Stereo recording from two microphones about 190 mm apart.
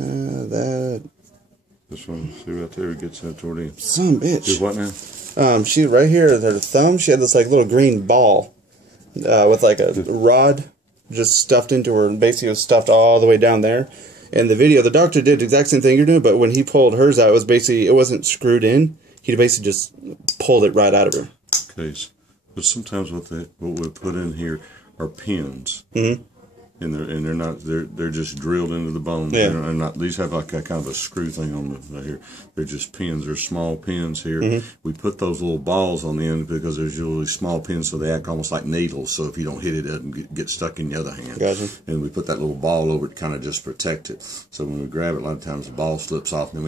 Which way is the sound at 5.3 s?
50° right (ahead or behind).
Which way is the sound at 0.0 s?
50° right (ahead or behind).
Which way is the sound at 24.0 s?
15° right (ahead or behind).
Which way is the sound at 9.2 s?
60° right (ahead or behind).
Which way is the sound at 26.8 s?
10° right (ahead or behind).